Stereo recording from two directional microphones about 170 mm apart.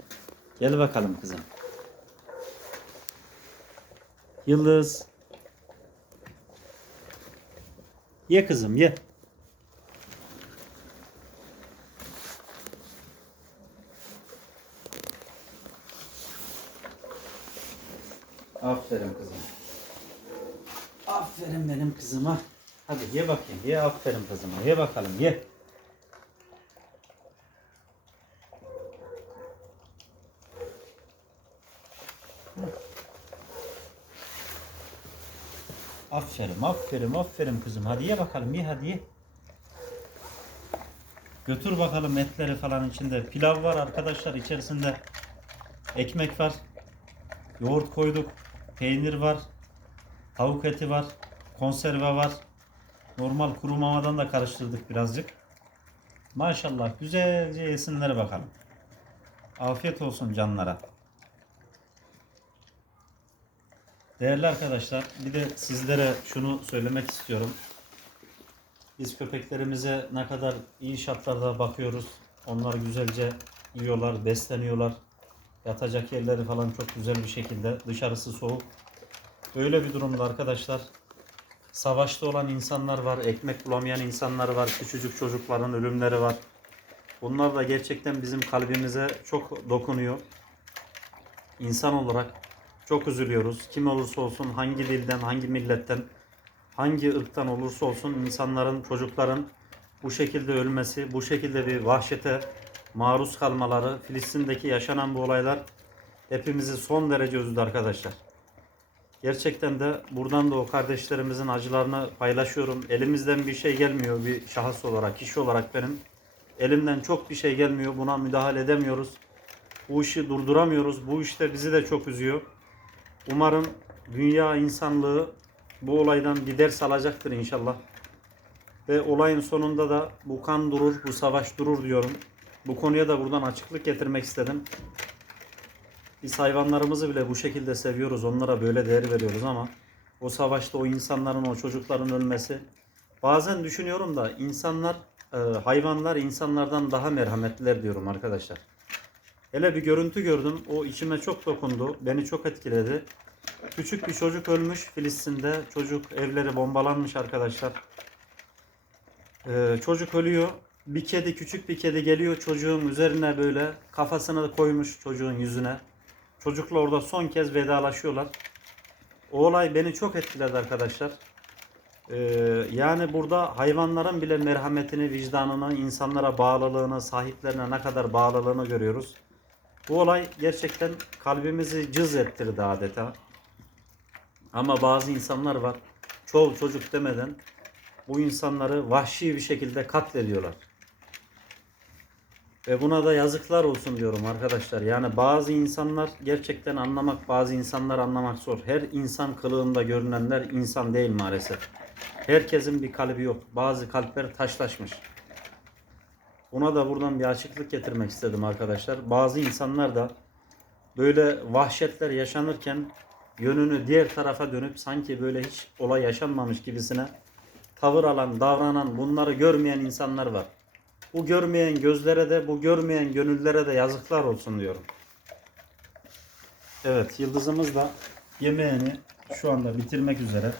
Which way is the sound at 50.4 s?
50° right (ahead or behind).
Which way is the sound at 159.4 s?
15° right (ahead or behind).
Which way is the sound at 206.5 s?
15° right (ahead or behind).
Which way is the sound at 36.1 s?
40° right (ahead or behind).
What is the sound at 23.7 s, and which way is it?
Speech, 15° right (ahead or behind).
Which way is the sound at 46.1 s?
50° right (ahead or behind).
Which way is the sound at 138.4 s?
15° right (ahead or behind).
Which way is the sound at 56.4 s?
50° right (ahead or behind).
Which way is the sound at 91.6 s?
15° right (ahead or behind).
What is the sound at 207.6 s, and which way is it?
A man's voice, 15° right (ahead or behind).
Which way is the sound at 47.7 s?
45° right (ahead or behind).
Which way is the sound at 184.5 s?
15° right (ahead or behind).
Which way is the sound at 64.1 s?
50° right (ahead or behind).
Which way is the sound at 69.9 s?
40° right (ahead or behind).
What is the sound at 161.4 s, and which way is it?
Speech, 15° right (ahead or behind).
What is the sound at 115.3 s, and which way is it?
A man's voice, 15° right (ahead or behind).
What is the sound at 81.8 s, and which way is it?
Speech, 35° right (ahead or behind).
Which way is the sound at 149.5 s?
15° right (ahead or behind).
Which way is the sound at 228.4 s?
50° right (ahead or behind).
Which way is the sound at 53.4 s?
45° right (ahead or behind).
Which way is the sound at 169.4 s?
15° right (ahead or behind).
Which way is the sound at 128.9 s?
15° right (ahead or behind).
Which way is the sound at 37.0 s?
30° right (ahead or behind).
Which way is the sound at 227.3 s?
25° right (ahead or behind).